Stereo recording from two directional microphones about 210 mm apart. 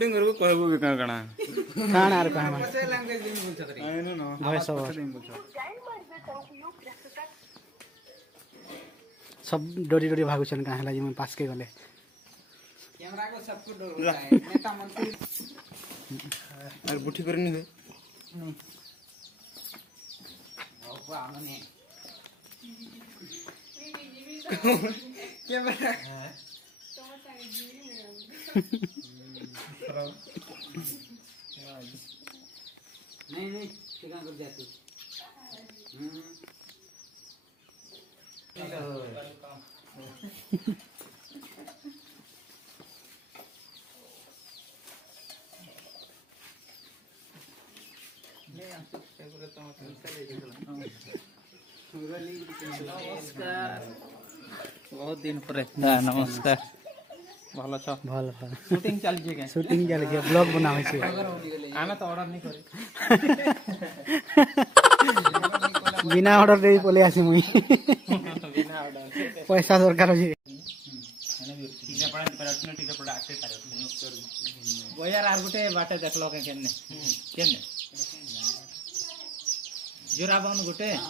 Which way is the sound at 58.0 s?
10° right (ahead or behind).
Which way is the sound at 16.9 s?
55° left (ahead or behind).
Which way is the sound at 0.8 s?
Centre (ahead or behind).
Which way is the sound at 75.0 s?
35° right (ahead or behind).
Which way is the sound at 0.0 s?
55° right (ahead or behind).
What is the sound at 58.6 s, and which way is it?
Speech, 10° left (ahead or behind).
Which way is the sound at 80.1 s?
40° right (ahead or behind).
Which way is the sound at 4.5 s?
Centre (ahead or behind).